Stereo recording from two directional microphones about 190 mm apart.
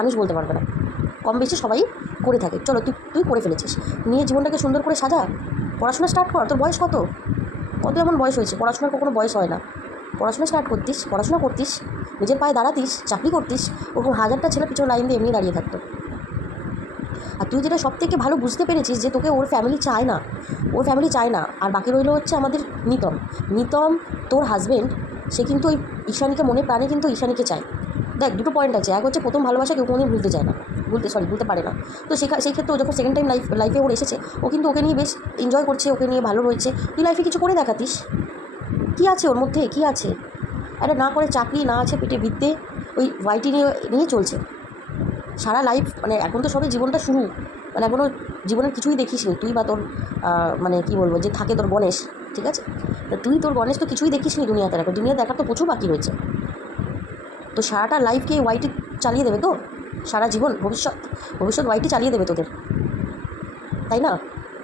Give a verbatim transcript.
মানুষ বলতে পারবে না, কম বেশি সবাই করে থাকে। চলো তুই তুই করে ফেলেছিস, নিয়ে জীবনটাকে সুন্দর করে সাজা, পড়াশোনা স্টার্ট কর। তোর বয়স কত? কত এমন বয়স হয়েছে? পড়াশোনার কখনো বয়স হয় না। পড়াশোনা স্টার্ট করতিস, পড়াশোনা করতিস, নিজের পায়ে দাঁড়াতিস, চাকরি করতিস, ওরকম হাজারটা ছেলে পিছনে লাইন দিয়ে এমনি দাঁড়িয়ে থাকতো। আর তুই যেটা সব থেকে ভালো বুঝতে পেরেছিস যে তোকে ওর ফ্যামিলি চায় না, ওর ফ্যামিলি চায় না। আর বাকি রইল হচ্ছে আমাদের নিতম। নিতম তোর হাজব্যান্ড, সে কিন্তু ওই ঈশানীকে মনে প্রাণে কিন্তু ঈশানীকে চায়। দেখ দুটো পয়েন্ট আছে, এক হচ্ছে প্রথম ভালোবাসা কেউ কোনোদিন ভুলতে চায় না, ভুলতে সরি ভুলতে পারে না। তো সেখা সেই ক্ষেত্রে ও যখন সেকেন্ড টাইম লাইফ লাইফে ওর এসেছে, ও কিন্তু ওকে নিয়ে বেশ এনজয় করছে, ওকে নিয়ে ভালো রয়েছে। তুই লাইফে কিছু করে দেখাতিস, কী আছে ওর মধ্যে, কী আছে? আরে না করে চাকরি, না আছে পেটে বিদ্যে, ওই ওয়াইটি নিয়ে নিয়ে চলছে সারা লাইফ। মানে এখন তো সবে জীবনটা শুরু, মানে এখনও জীবনের কিছুই দেখিস নি তুই বা তোর মানে কী বলবো যে থাকে তোর গণেশ, ঠিক আছে? তা তুই তোর গণেশ তো কিছুই দেখিস নি দুনিয়াতে, দেখো দুনিয়া দেখার তো প্রচুর বাকি রয়েছে। তো সারাটা লাইফকে ওয়াইটি চালিয়ে দেবে তো, সারা জীবন ভবিষ্যৎ ভবিষ্যৎ ওয়াইটি চালিয়ে দেবে তোদের, তাই না?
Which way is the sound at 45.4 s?
20° left (ahead or behind).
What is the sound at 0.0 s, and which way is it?
Speech, 20° left (ahead or behind).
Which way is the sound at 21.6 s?
20° left (ahead or behind).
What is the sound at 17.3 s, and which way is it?
Speech, 20° left (ahead or behind).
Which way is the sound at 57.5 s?
20° left (ahead or behind).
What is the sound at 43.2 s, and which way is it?
Speech, 20° left (ahead or behind).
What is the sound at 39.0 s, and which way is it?
A woman's voice, 15° left (ahead or behind).